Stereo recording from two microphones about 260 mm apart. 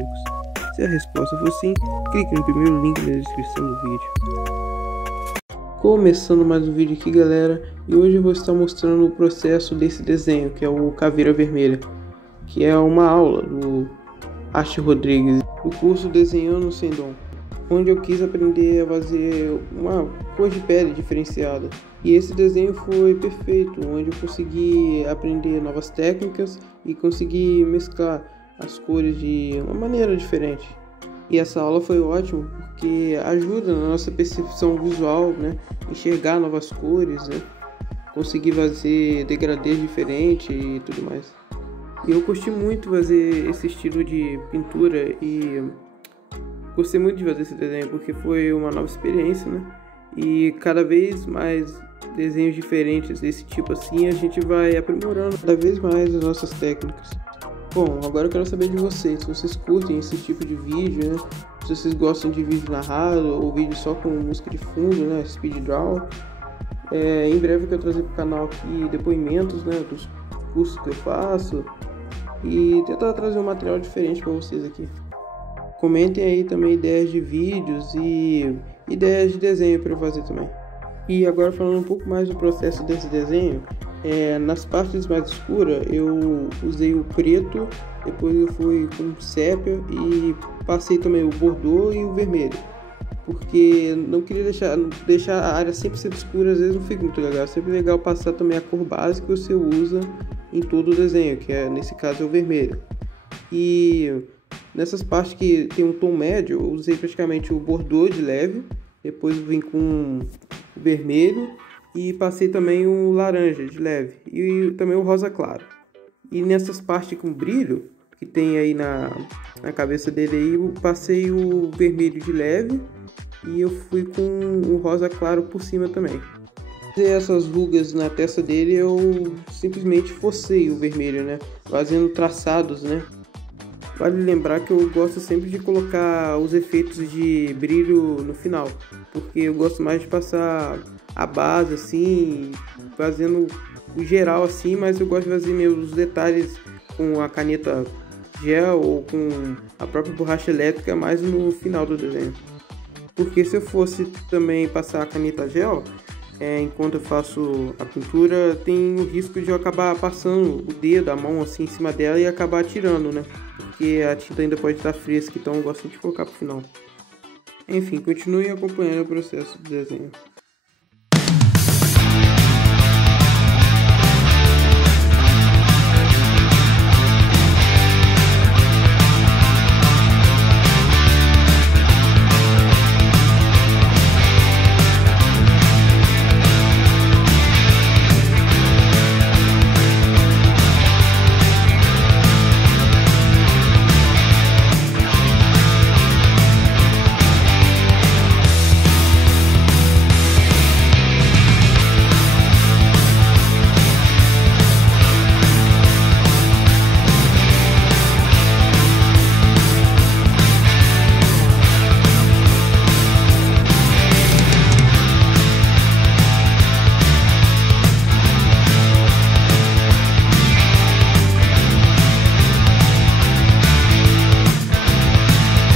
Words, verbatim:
Se a resposta for sim, clique no primeiro link na descrição do vídeo. Começando mais um vídeo aqui, galera, e hoje eu vou estar mostrando o processo desse desenho, que é o Caveira Vermelha, que é uma aula do Asti Rodrigues, do curso Desenhando Sem Dom, onde eu quis aprender a fazer uma cor de pele diferenciada. E esse desenho foi perfeito, onde eu consegui aprender novas técnicas e consegui mesclar as cores de uma maneira diferente. E essa aula foi ótima porque ajuda na nossa percepção visual, né? Enxergar novas cores, né? Conseguir fazer degradês diferentes e tudo mais. E eu curti muito fazer esse estilo de pintura e gostei muito de fazer esse desenho porque foi uma nova experiência, né? E cada vez mais desenhos diferentes desse tipo assim a gente vai aprimorando cada vez mais as nossas técnicas. Bom, agora eu quero saber de vocês, se vocês curtem esse tipo de vídeo, né? Se vocês gostam de vídeo narrado ou vídeo só com música de fundo, né? Speed draw. É, em breve eu quero trazer para o canal aqui depoimentos, né? Dos cursos que eu faço e tentar trazer um material diferente para vocês aqui. Comentem aí também ideias de vídeos e ideias de desenho para eu fazer também. E agora falando um pouco mais do processo desse desenho, é, nas partes mais escuras eu usei o preto, depois eu fui com sépia e passei também o bordô e o vermelho, porque não queria deixar, deixar a área cem por cento escura, às vezes não fica muito legal, é sempre legal passar também a cor básica que você usa em todo o desenho, que é, nesse caso é o vermelho. E nessas partes que tem um tom médio, eu usei praticamente o bordô de leve, depois eu vim com o vermelho e passei também o laranja de leve e também o rosa claro. E nessas partes com brilho que tem aí na, na cabeça dele aí, eu passei o vermelho de leve e eu fui com o rosa claro por cima também. E essas rugas na testa dele eu simplesmente forcei o vermelho, né, fazendo traçados, né. Vale lembrar que eu gosto sempre de colocar os efeitos de brilho no final, porque eu gosto mais de passar a base assim, fazendo o geral assim, mas eu gosto de fazer meus detalhes com a caneta gel ou com a própria borracha elétrica mais no final do desenho. Porque se eu fosse também passar a caneta gel, é, enquanto eu faço a pintura, tem o risco de eu acabar passando o dedo, a mão assim em cima dela e acabar tirando, né? Porque a tinta ainda pode estar fresca, então eu gosto de colocar pro final. Enfim, continuem acompanhando o processo do desenho.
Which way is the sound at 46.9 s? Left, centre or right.
Centre.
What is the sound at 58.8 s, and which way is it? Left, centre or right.
Speech, centre.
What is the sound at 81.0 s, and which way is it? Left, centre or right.
Speech, right.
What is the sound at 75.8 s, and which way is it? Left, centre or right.
Speech, centre.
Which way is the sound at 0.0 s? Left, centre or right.
Centre.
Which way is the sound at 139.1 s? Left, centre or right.
Centre.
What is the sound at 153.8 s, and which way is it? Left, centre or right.
Speech, centre.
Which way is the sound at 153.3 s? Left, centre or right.
Centre.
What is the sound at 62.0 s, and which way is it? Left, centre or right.
Speech, centre.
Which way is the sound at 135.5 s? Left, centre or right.
Centre.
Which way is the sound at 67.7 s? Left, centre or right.
Centre.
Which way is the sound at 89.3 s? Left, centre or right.
Centre.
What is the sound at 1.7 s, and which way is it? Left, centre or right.
Speech, centre.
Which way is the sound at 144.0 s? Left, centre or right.
Centre.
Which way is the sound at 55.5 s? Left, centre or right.
Centre.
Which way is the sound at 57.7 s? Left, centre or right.
Centre.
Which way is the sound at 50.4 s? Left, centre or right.
Centre.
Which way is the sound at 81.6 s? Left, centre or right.
Centre.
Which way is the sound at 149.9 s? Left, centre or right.
Centre.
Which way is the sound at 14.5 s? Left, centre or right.
Centre.